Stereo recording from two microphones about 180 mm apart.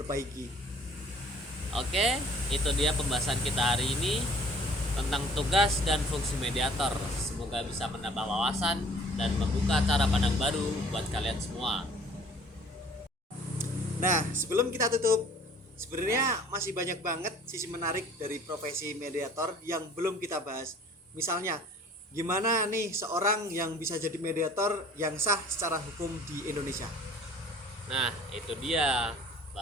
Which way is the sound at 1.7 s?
Centre (ahead or behind).